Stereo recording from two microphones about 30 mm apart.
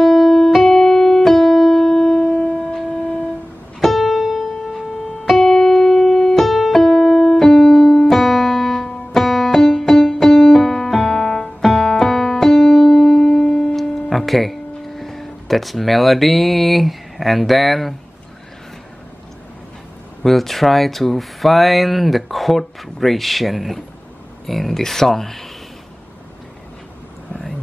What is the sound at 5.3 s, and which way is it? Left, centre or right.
Music, centre.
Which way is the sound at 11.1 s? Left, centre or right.
Centre.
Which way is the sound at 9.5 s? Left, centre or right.
Centre.